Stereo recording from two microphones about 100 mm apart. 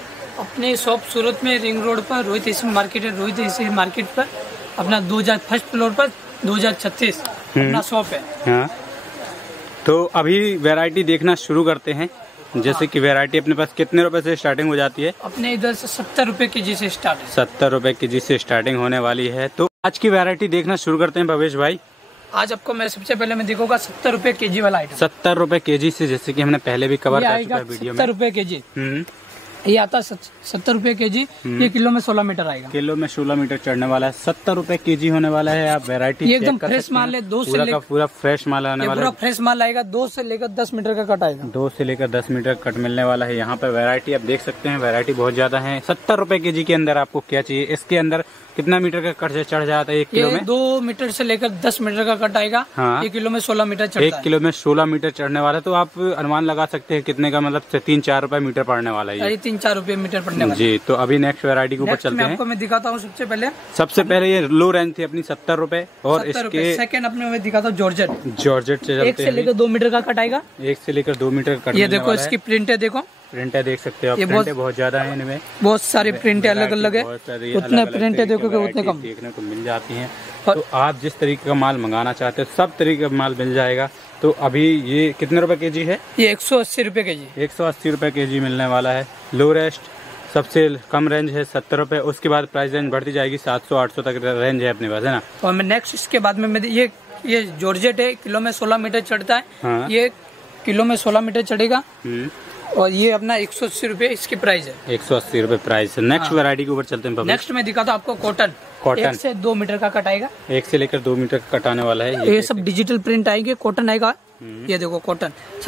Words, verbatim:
अपने शॉप सूरत में ring road पर रोहित एशियन मार्केट है। रोहित एशियन मार्केट पर अपना दो हजार फर्स्ट फ्लोर पर दो हजार छत्तीस अपना शॉप है। हाँ। तो अभी वैरायटी देखना शुरू करते हैं। जैसे हाँ। कि वैरायटी अपने पास कितने रुपए से स्टार्टिंग हो जाती है? अपने इधर से सत्तर रुपए के जी से स्टार्ट है। सत्तर रुपए के जी से स्टार्टिंग होने वाली है। तो आज की वैरायटी देखना शुरू करते हैं भवेश भाई। आज आपको मैं सबसे पहले मैं देखूंगा सत्तर रुपए के जी वाला आइटम। सत्तर रुपए के जी से, जैसे कि हमने पहले भी कवर कर चुका है वीडियो में। सत्तर रुपए के जी ये आता है सत्तर रुपए के जी। ये किलो में सोलह मीटर आएगा। किलो में सोलह मीटर चढ़ने वाला है। सत्तर रुपए के जी होने वाला है। आप वैरायटी एकदम फ्रेश माल है। दो से लेकर पूरा फ्रेश माल आने वाला है। पूरा फ्रेश माल आएगा। दो से लेकर दस मीटर का कट आएगा। दो से लेकर दस मीटर कट मिलने वाला है। यहाँ पे वैरायटी आप देख सकते हैं। वैरायटी बहुत ज्यादा है। सत्तर रुपए के जी के अंदर आपको क्या चाहिए? इसके अंदर कितना मीटर का कट चढ़ जाता है एक किलो में? दो मीटर से लेकर दस मीटर का कट आएगा। हाँ। एक किलो में सोलह मीटर चढ़ता है। एक किलो में सोलह मीटर चढ़ने वाला है। तो आप अनुमान लगा सकते हैं कितने का, मतलब तीन चार रुपए मीटर पड़ने वाला है। तीन चार रुपए मीटर पड़ने वाला जी। तो अभी नेक्स्ट वैरायटी के ऊपर चलते हैं। आपको मैं दिखाता हूँ सबसे पहले। सबसे पहले ये लो रेंज थी अपनी सत्तर रुपए और इसके सेकंड अपने मैं दिखाता हूँ जॉर्जेट। जॉर्जेट से एक से लेकर दो मीटर का कट आएगा। एक से लेकर दो मीटर का कट। ये देखो इसकी प्रिंट है, देखो प्रिंट है, देख सकते हो। ये बहुत बहुत ज्यादा है। इनमें बहुत सारी प्रिंट अलग अलग है। उतने प्रिंट है देखो उतने कम देखने को मिल जाती हैं। तो आप जिस तरीके का माल मंगाना चाहते हो सब तरीके का माल मिल जाएगा। तो अभी ये कितने रुपए के जी है? ये एक सौ अस्सी रुपए के जी। एक सौ अस्सी रुपए के जी मिलने वाला है। लो रेस्ट सबसे कम रेंज है सत्तर रुपए। उसके बाद प्राइस रेंज बढ़ती जाएगी। सात सौ आठ सौ तक रेंज है अपने पास, है ना। और मैं नेक्स्ट इसके बाद में मैं ये ये जॉर्जेट है। किलो में सोलह मीटर चढ़ता है। हाँ। ये किलो में सोलह मीटर चढ़ेगा। और ये अपना एक सौ अस्सी रूपए इसकी प्राइस है। एक सौ अस्सी रूपए प्राइस है। नेक्स्ट वैरायटी के ऊपर चलते हैं। नेक्स्ट में दिखाता हूँ आपको कॉटन। कॉटन एक से दो मीटर का कट आएगा। एक से लेकर दो मीटर का कट आने वाला है। ये, ये सब डिजिटल प्रिंट आएंगे। कॉटन आएगा। ये देखो कॉटन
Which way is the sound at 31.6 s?
35° right (ahead or behind).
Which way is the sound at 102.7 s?
35° right (ahead or behind).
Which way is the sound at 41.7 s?
5° right (ahead or behind).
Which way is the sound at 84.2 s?
5° left (ahead or behind).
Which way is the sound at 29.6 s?
65° right (ahead or behind).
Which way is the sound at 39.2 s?
25° right (ahead or behind).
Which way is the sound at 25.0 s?
Centre (ahead or behind).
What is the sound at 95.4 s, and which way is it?
Speech, 25° right (ahead or behind).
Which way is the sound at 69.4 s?
5° right (ahead or behind).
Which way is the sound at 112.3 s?
15° right (ahead or behind).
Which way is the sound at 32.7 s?
15° left (ahead or behind).